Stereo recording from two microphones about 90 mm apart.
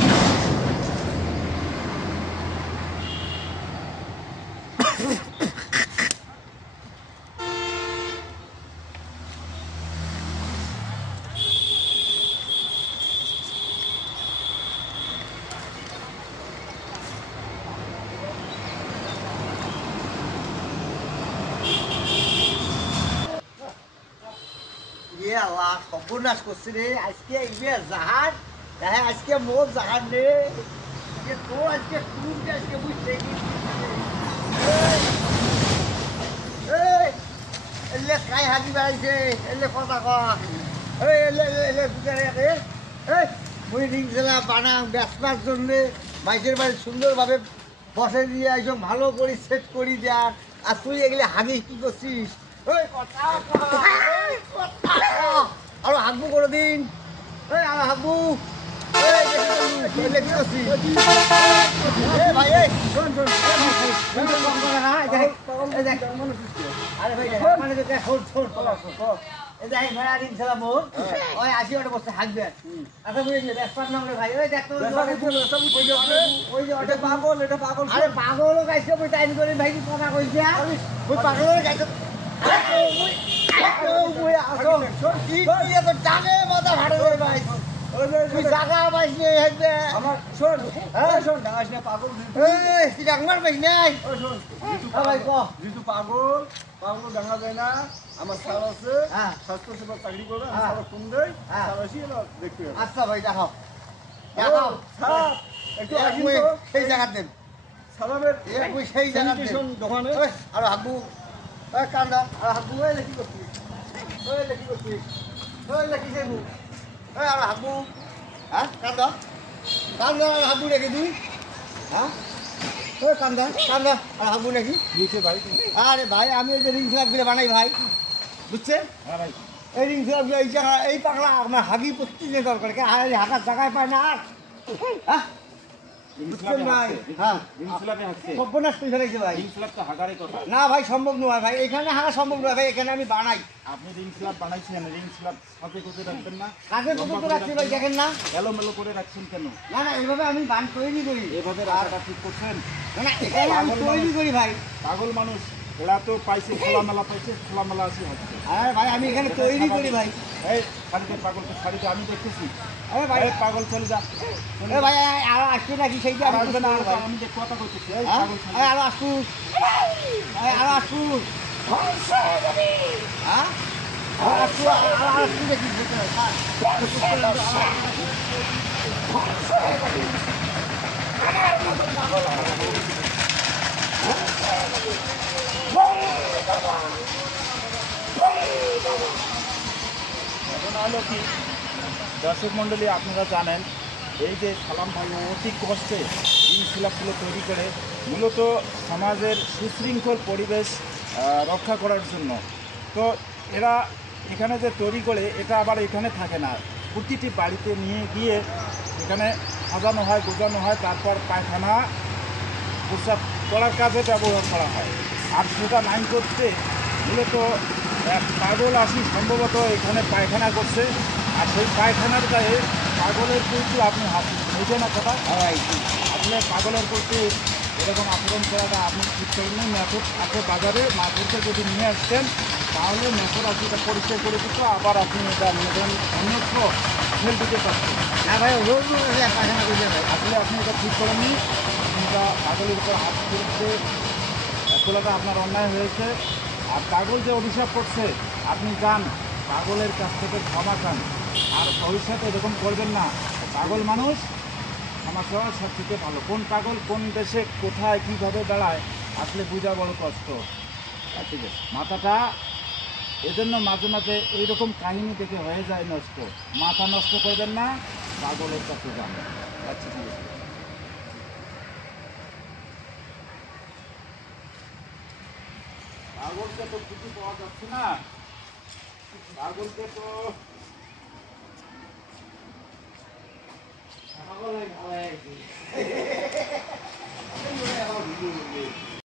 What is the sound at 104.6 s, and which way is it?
A man's voice, 30° right (ahead or behind).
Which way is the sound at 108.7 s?
40° right (ahead or behind).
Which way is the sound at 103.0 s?
45° right (ahead or behind).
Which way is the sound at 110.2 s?
40° right (ahead or behind).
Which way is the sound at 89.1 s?
40° right (ahead or behind).